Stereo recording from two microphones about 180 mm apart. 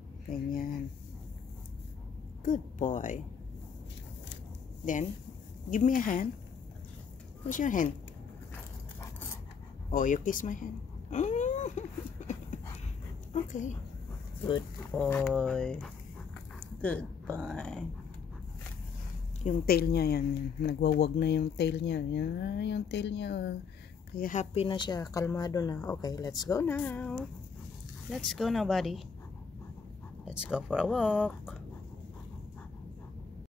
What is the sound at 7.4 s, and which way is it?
A woman's voice, 45° left (ahead or behind).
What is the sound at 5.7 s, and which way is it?
A woman's voice, 45° left (ahead or behind).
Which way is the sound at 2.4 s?
45° left (ahead or behind).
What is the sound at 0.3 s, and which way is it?
A woman's voice, 50° left (ahead or behind).